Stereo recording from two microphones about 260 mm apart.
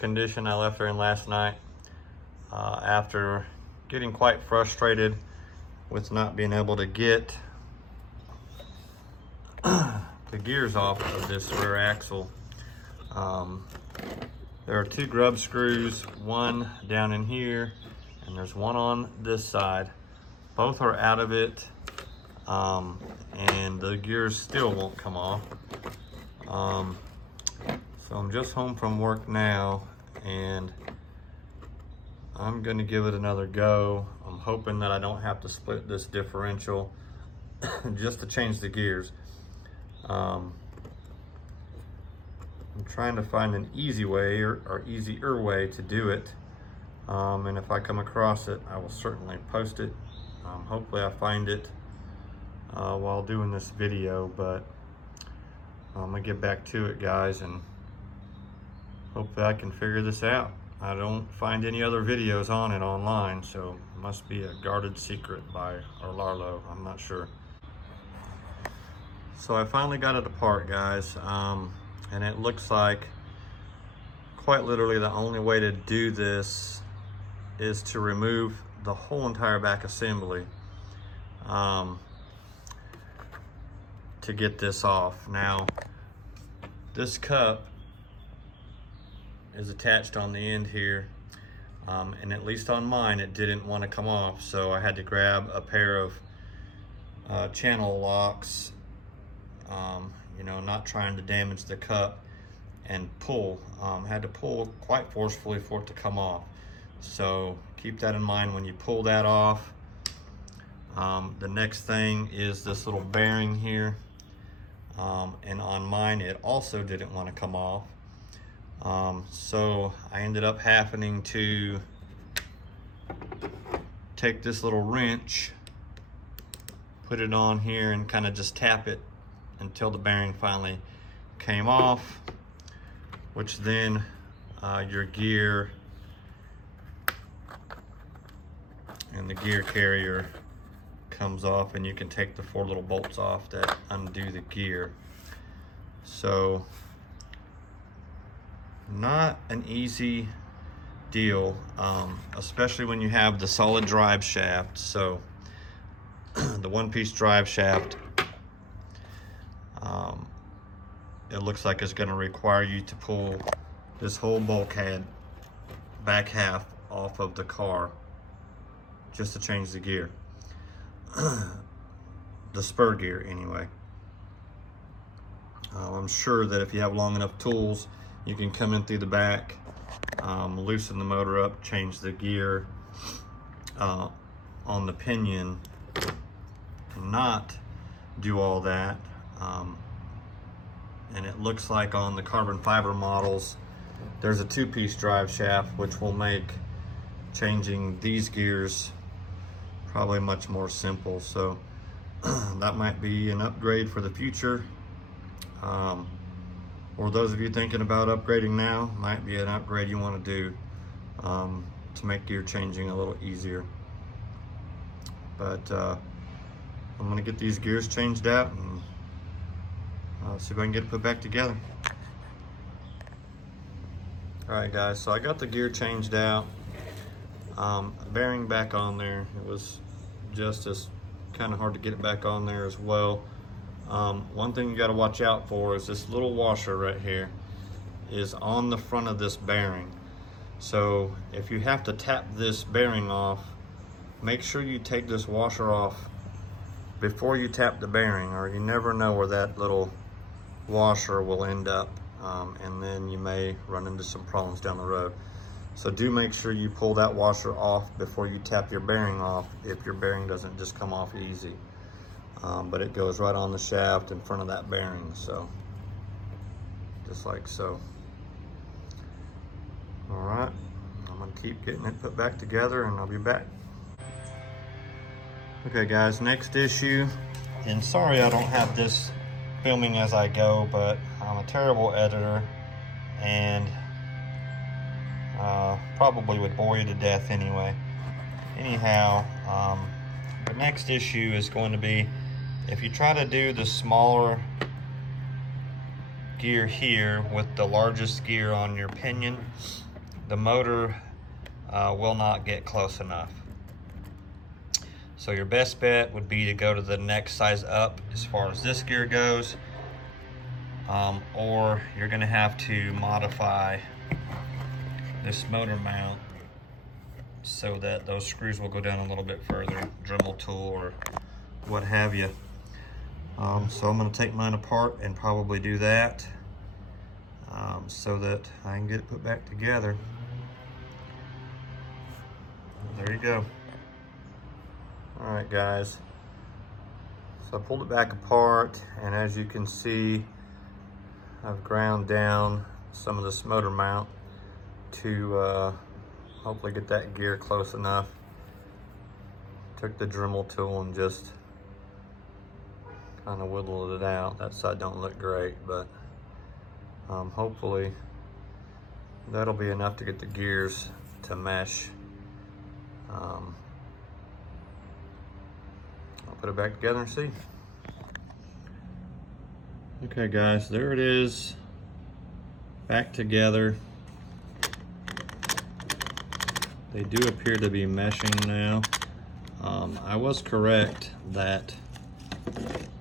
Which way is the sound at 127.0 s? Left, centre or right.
Right.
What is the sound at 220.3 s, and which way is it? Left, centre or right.
Speech, centre.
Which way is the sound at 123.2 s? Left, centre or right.
Centre.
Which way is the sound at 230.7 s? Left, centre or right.
Right.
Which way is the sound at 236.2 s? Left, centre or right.
Right.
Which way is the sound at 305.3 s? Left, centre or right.
Centre.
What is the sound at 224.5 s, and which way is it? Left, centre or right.
Speech, centre.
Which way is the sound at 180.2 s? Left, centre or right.
Centre.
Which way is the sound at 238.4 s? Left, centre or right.
Centre.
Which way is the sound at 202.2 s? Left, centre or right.
Centre.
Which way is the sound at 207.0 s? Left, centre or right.
Centre.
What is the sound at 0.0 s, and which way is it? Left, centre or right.
Speech, centre.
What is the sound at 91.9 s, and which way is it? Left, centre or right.
Speech, centre.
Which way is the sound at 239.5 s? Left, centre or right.
Centre.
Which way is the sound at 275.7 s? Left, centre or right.
Centre.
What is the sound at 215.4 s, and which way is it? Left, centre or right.
Speech, centre.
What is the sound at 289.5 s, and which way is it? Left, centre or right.
Speech, right.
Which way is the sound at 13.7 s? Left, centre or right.
Centre.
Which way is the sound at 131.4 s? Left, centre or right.
Centre.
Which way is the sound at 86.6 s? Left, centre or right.
Centre.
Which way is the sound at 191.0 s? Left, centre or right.
Centre.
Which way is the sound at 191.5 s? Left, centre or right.
Centre.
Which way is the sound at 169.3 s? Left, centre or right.
Centre.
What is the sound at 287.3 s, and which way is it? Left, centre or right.
Music, right.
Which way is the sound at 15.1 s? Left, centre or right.
Centre.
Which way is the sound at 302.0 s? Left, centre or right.
Centre.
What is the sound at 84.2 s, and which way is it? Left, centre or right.
Speech, centre.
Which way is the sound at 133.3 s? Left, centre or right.
Centre.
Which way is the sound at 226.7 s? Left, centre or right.
Centre.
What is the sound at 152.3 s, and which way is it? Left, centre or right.
Speech, centre.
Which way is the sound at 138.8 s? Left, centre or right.
Centre.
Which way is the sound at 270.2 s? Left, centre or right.
Centre.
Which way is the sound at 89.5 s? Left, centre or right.
Centre.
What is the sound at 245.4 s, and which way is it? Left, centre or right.
Speech, centre.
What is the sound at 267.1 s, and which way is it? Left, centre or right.
Speech, centre.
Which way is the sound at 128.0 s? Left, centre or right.
Right.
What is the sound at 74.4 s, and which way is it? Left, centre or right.
Speech, centre.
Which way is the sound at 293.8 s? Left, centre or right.
Right.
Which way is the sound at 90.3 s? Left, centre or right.
Centre.